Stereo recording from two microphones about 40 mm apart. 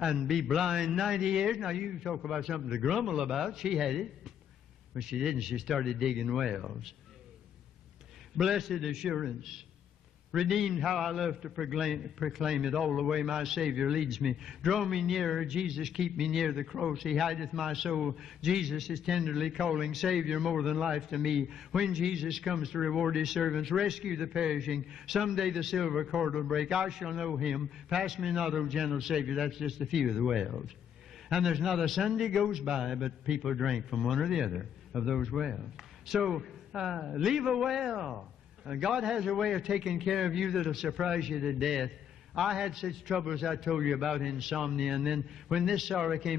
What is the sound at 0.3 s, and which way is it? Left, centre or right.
A man's voice, centre.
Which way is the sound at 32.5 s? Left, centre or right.
Centre.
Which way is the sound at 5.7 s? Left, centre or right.
Centre.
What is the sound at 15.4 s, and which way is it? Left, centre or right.
A man's voice, centre.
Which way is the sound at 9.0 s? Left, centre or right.
Centre.